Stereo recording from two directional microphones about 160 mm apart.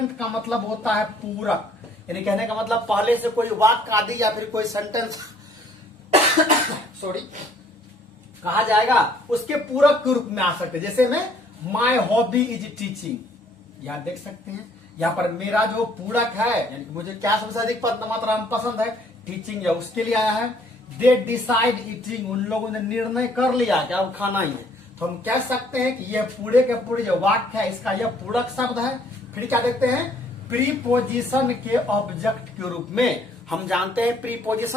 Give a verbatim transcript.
का मतलब होता है पूरक, यानी कहने का मतलब पहले से कोई वाक्य आदि या फिर कोई सेंटेंस सॉरी कहा जाएगा उसके पूरक के रूप में आ सकते हैं। जैसे में माय हॉबी इज टीचिंग, यहां देख सकते हैं यहाँ पर मेरा जो पूरक है यानी कि मुझे क्या सबसे अधिक मात्रा में पसंद है, टीचिंग, या उसके लिए आया है। दे डिसाइड ईटिंग, उन लोगों ने निर्णय कर लिया क्या वो खाना ही है। तो हम कह सकते हैं कि यह पूरे के पूरे जो वाक्य है इसका यह पूरक शब्द है। फिर क्या देखते हैं, प्रीपोजिशन के ऑब्जेक्ट के रूप में हम जानते हैं प्रीपोजिशन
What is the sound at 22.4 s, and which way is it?
A man's voice, 5° left (ahead or behind).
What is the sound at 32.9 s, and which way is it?
A man's voice, centre (ahead or behind).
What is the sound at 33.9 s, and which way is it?
A woman's voice, 10° right (ahead or behind).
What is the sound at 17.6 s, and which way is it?
Speech, 20° right (ahead or behind).